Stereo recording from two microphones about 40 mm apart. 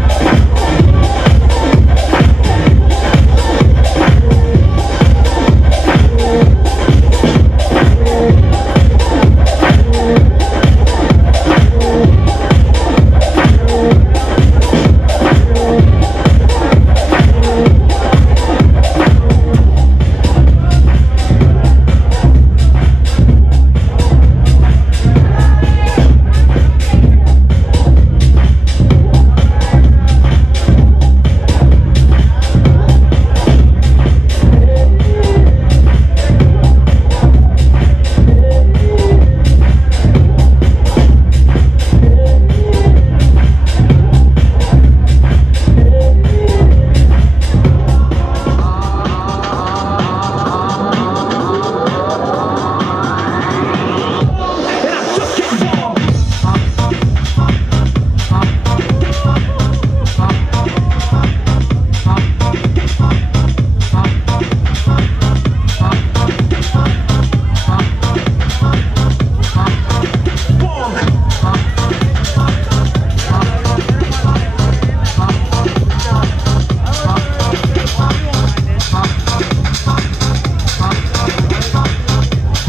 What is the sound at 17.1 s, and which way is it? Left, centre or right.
Music, centre.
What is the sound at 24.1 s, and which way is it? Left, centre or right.
Music, centre.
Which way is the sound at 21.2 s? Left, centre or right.
Centre.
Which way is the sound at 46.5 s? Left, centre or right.
Centre.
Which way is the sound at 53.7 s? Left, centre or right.
Centre.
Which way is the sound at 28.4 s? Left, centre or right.
Centre.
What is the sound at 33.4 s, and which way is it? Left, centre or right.
Music, centre.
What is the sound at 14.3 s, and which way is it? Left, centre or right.
Music, centre.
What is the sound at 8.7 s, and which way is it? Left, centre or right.
Music, centre.